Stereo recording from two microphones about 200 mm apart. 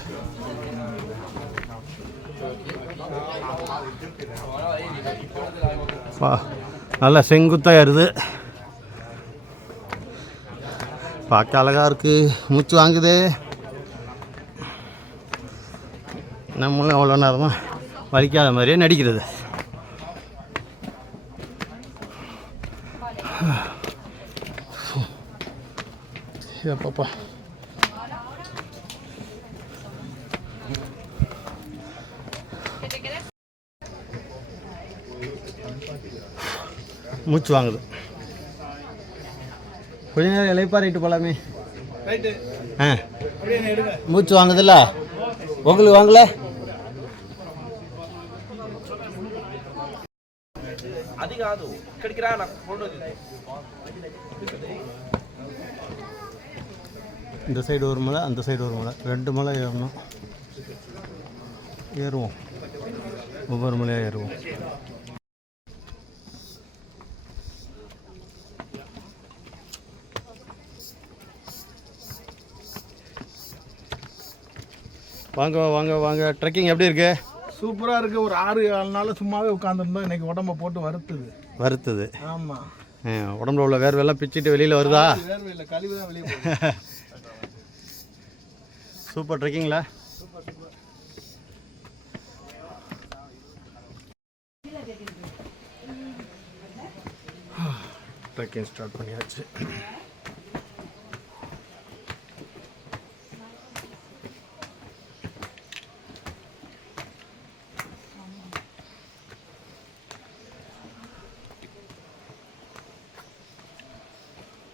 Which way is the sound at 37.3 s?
Centre (ahead or behind).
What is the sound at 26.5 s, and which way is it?
Speech, 20° right (ahead or behind).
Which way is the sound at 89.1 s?
Centre (ahead or behind).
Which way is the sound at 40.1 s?
10° right (ahead or behind).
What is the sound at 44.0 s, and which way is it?
A man's voice, 20° left (ahead or behind).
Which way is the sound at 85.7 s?
25° right (ahead or behind).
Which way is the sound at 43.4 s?
45° right (ahead or behind).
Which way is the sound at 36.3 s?
5° right (ahead or behind).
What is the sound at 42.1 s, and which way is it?
A man's voice, 60° right (ahead or behind).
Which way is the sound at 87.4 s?
15° right (ahead or behind).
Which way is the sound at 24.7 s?
20° right (ahead or behind).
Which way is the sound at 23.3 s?
10° right (ahead or behind).